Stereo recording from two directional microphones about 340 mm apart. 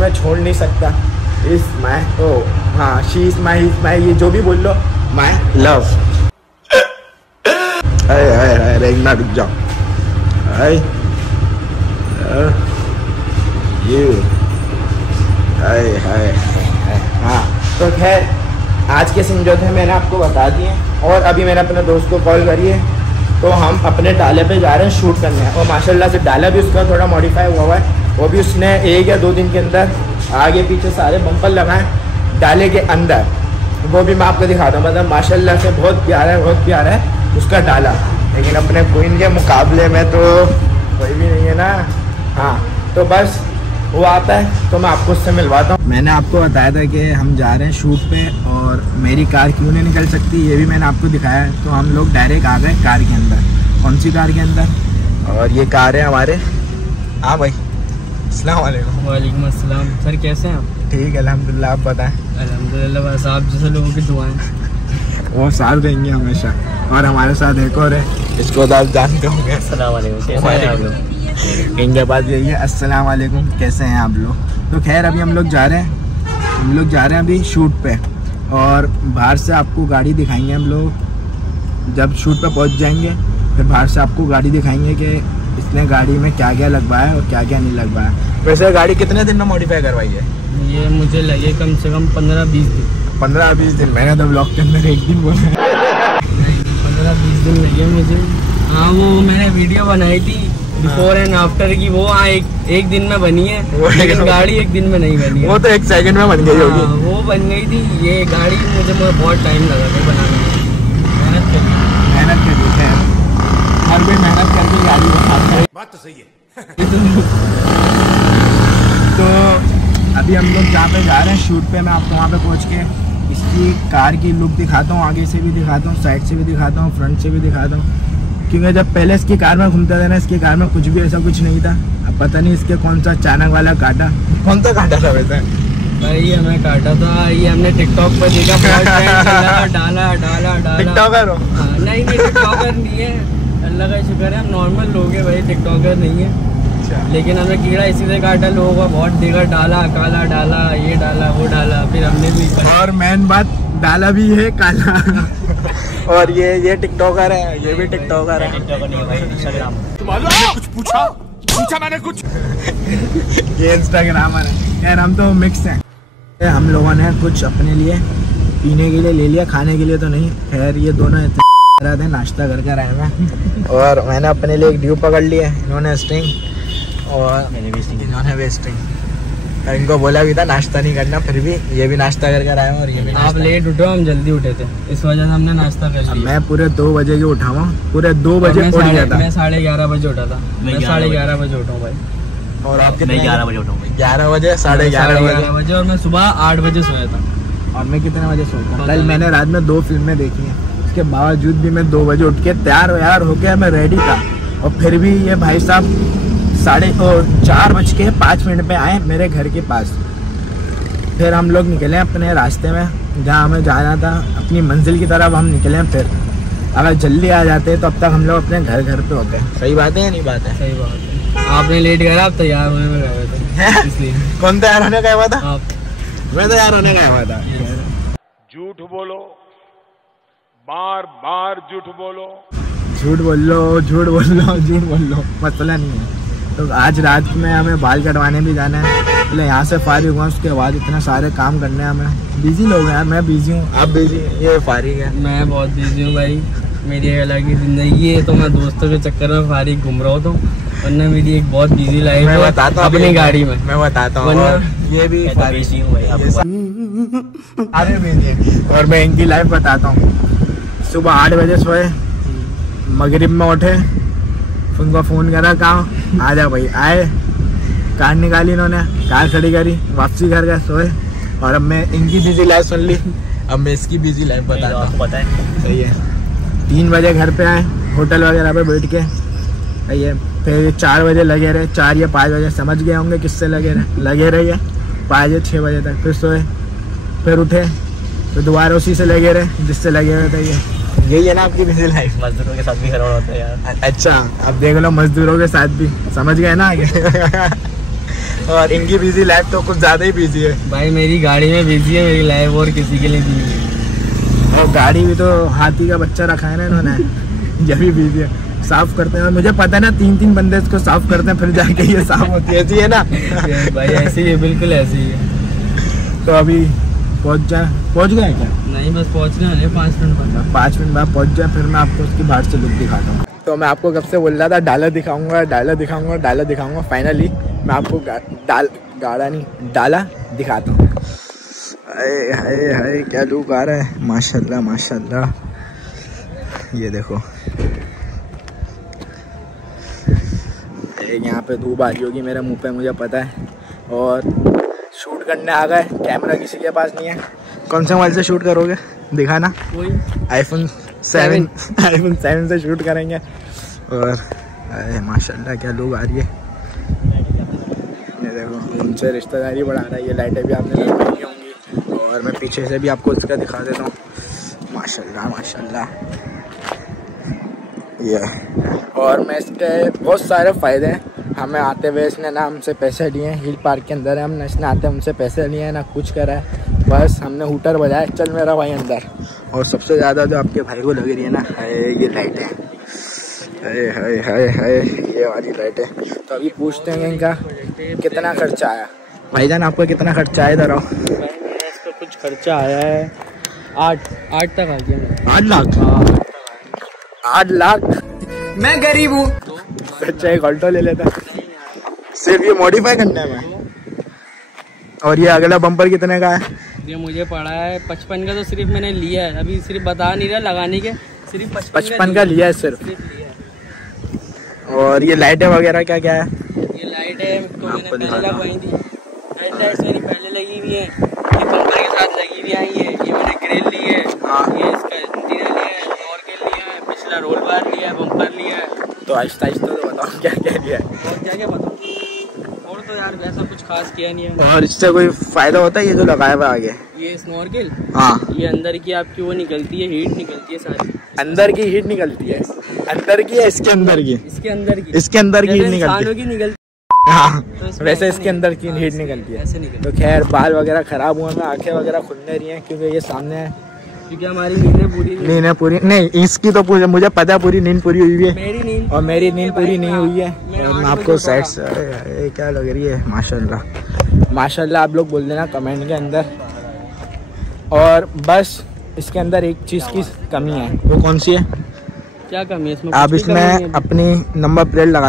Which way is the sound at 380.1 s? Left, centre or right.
Centre.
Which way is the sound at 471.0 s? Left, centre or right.
Centre.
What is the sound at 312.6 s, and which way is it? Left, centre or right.
A man's voice, centre.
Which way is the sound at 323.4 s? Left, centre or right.
Centre.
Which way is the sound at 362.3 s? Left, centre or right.
Centre.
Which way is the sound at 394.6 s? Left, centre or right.
Right.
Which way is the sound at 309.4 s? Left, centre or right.
Centre.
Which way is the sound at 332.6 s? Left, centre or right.
Centre.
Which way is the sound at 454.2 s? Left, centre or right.
Centre.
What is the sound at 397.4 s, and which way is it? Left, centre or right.
A man's voice, centre.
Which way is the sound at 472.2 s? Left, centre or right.
Centre.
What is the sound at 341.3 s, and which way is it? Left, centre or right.
A man's voice, centre.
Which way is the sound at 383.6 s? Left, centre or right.
Centre.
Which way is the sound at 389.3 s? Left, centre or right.
Centre.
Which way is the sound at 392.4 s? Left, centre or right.
Centre.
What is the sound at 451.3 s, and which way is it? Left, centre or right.
Speech, centre.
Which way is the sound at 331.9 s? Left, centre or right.
Centre.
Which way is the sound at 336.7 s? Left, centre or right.
Centre.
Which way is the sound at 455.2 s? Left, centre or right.
Centre.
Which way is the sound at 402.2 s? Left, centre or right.
Centre.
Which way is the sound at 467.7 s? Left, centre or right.
Centre.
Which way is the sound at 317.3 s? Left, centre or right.
Centre.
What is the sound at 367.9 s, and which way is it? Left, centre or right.
Speech, centre.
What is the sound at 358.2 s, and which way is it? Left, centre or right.
Speech, centre.